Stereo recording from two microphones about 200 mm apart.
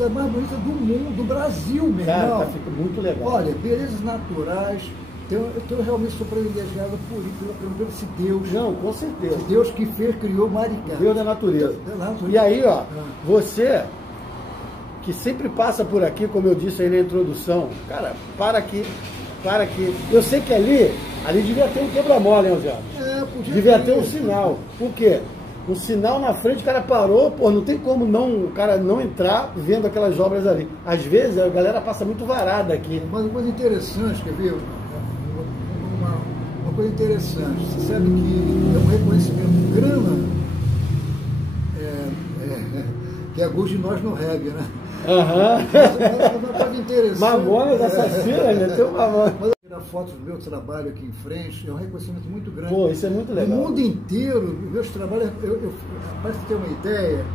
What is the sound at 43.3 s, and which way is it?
A man's voice, 15° right (ahead or behind).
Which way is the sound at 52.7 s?
15° left (ahead or behind).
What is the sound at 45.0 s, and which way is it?
Speech, 10° left (ahead or behind).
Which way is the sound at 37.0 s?
15° right (ahead or behind).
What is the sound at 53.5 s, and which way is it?
A man's voice, 15° right (ahead or behind).